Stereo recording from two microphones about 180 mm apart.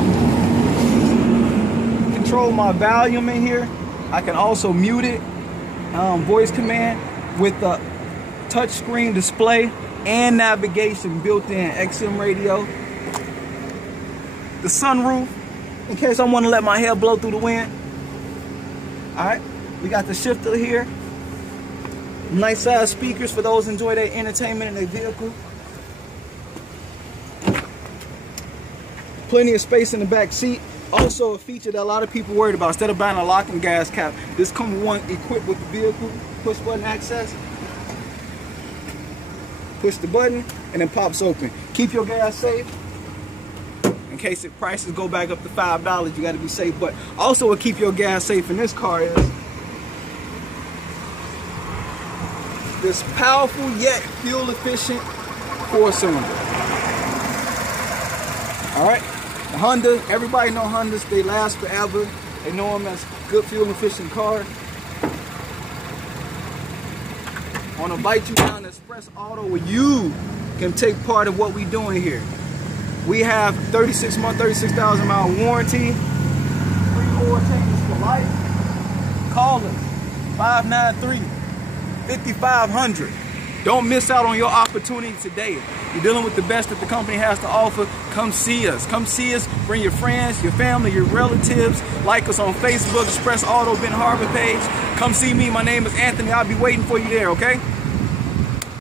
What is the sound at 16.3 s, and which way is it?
Speech, 5° right (ahead or behind).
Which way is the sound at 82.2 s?
15° right (ahead or behind).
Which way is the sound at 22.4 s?
5° right (ahead or behind).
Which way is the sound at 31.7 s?
20° left (ahead or behind).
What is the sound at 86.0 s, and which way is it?
Speech, 5° left (ahead or behind).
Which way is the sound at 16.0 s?
20° left (ahead or behind).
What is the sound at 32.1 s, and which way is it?
Speech, centre (ahead or behind).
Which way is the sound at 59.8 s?
25° left (ahead or behind).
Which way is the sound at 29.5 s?
40° left (ahead or behind).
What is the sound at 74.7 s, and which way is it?
Speech, 20° left (ahead or behind).